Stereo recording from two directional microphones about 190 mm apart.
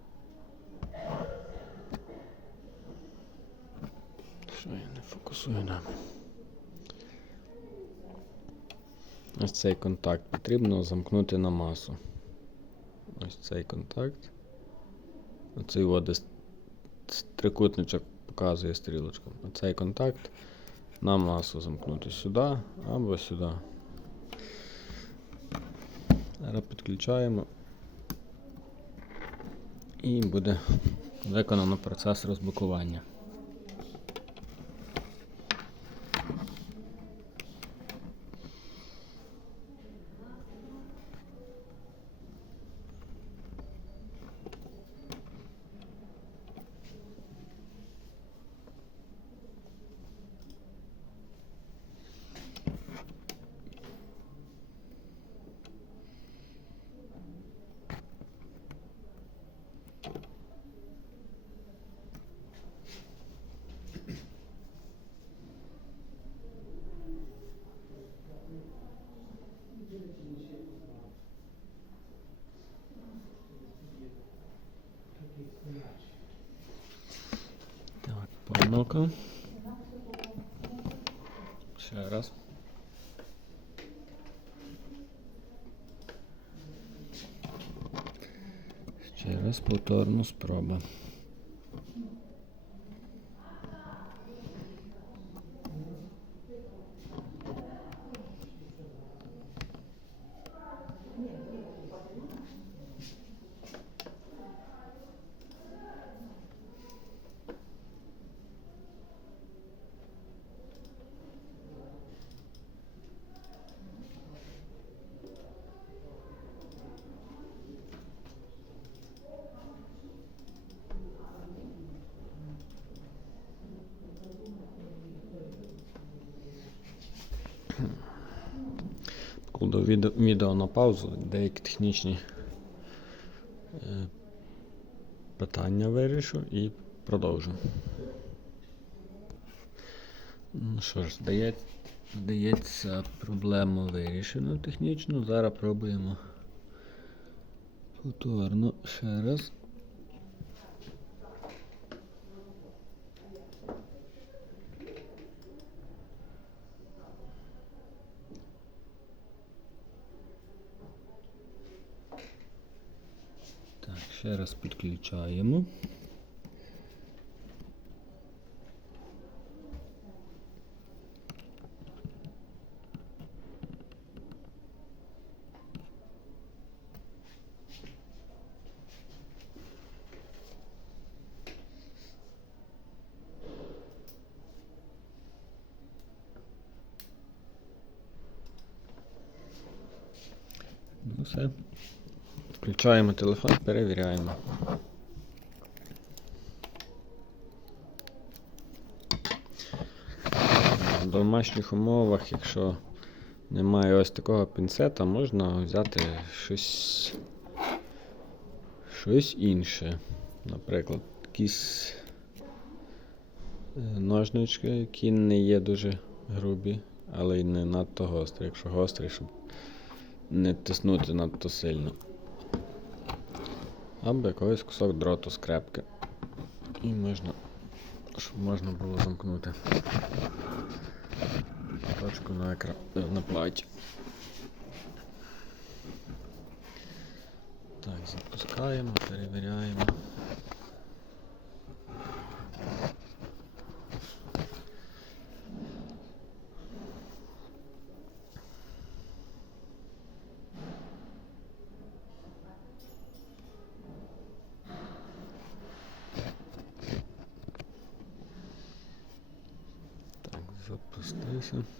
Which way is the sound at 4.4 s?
10° left (ahead or behind).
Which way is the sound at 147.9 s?
35° right (ahead or behind).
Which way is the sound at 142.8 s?
15° right (ahead or behind).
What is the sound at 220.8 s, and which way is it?
Speech, centre (ahead or behind).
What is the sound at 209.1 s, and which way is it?
Speech, 5° right (ahead or behind).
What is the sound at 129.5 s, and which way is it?
A man's voice, 15° left (ahead or behind).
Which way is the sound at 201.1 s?
5° left (ahead or behind).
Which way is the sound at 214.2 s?
Centre (ahead or behind).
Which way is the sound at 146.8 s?
25° right (ahead or behind).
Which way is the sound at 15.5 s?
10° left (ahead or behind).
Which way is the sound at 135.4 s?
10° left (ahead or behind).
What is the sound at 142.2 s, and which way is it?
Speech, 10° right (ahead or behind).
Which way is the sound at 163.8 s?
30° right (ahead or behind).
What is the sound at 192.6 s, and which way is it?
Speech, 25° right (ahead or behind).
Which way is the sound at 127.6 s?
10° left (ahead or behind).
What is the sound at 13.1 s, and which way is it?
Speech, 15° left (ahead or behind).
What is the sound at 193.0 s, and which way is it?
Speech, centre (ahead or behind).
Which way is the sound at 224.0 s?
Centre (ahead or behind).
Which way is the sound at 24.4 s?
5° left (ahead or behind).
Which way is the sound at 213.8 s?
Centre (ahead or behind).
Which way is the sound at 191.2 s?
35° right (ahead or behind).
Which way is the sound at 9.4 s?
15° left (ahead or behind).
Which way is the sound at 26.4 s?
10° left (ahead or behind).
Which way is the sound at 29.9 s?
10° left (ahead or behind).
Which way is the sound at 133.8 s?
10° left (ahead or behind).